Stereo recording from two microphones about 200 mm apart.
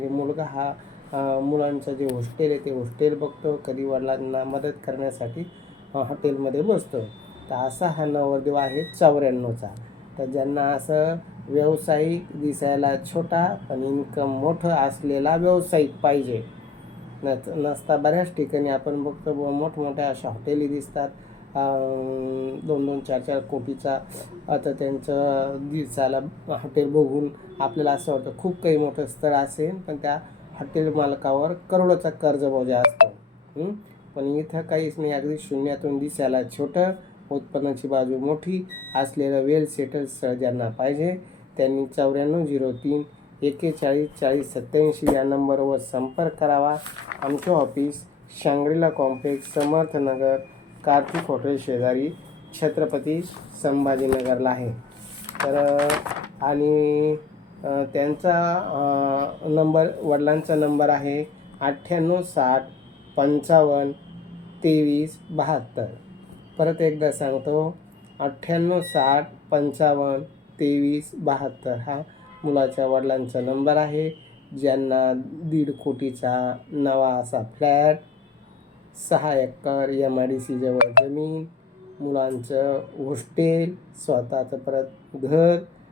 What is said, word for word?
मुलगा हा मुलांचं जे हॉस्टेल आहे ते हॉस्टेल बघतो, कधी वडिलांना मदत करण्यासाठी हॉटेलमध्ये बसतो. तर असा हा नवरदेव आहे चौऱ्याण्णवचा. तर ज्यांना असं व्यावसायिक दिसायला छोटा पण इन्कम मोठं असलेला व्यावसायिक पाहिजे नस नसता बऱ्याच ठिकाणी आपण बघतो मोठमोठ्या अशा हॉटेली दिसतात दोन दोन चार चार कोटीचा. आता त्यांचं दिसायला हॉटेल बघून आपल्याला असं वाटतं खूप काही मोठं स्थळ असेल, पण त्या हॉटेल मालकावर करोडोचा कर्ज बोजा असतो. पण इथं काहीच नाही, अगदी शून्यातून दिसायला छोटं, उत्पन्नाची बाजू मोठी असलेलं वेल सेटल स्थळ ज्यांना पाहिजे त्यांनी चौऱ्याण्णव झिरो तीन एक्केचाळीस चाळीस सत्त्याऐंशी या नंबरवर संपर्क करावा. आमचं office Shangri La complex, Samarth Nagar, Kartik hotel शेजारी, छत्रपती संभाजीनगरला आहे. तर आणि त्यांचा नंबर वडिलांचा नंबर आहे अठ्ठ्याण्णव साठ पंचावन्न तेवीस बहात्तर. परत एकदा सांगतो, अठ्ठ्याण्णव साठ पंचावन्न तेवीस बहात्तर हा मुलाच्या वडिलांचा नंबर आहे. ज्यांना दीड कोटीचा नवा असा फ्लॅट, सहा acre M I D C जवळ जमीन, मुलांचं हॉस्टेल, स्वतःचं परत घर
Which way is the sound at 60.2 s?
15° right (ahead or behind).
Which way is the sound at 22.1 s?
35° right (ahead or behind).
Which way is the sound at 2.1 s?
30° right (ahead or behind).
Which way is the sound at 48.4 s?
35° right (ahead or behind).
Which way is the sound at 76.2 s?
30° right (ahead or behind).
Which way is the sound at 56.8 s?
45° right (ahead or behind).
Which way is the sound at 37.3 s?
40° right (ahead or behind).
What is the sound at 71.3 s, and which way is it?
Speech, 35° right (ahead or behind).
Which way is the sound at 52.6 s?
25° right (ahead or behind).